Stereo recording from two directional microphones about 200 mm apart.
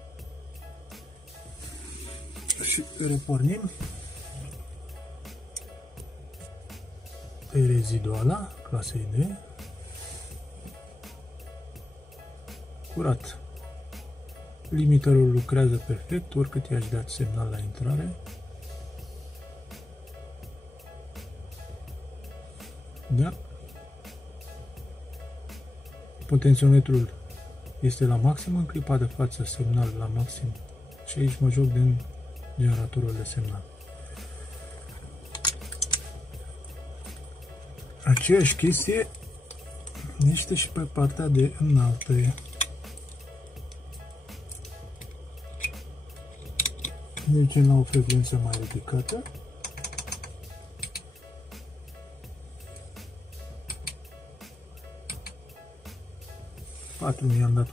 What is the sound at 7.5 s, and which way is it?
Speech, centre (ahead or behind).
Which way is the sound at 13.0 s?
Centre (ahead or behind).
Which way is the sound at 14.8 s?
Centre (ahead or behind).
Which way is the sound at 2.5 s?
25° left (ahead or behind).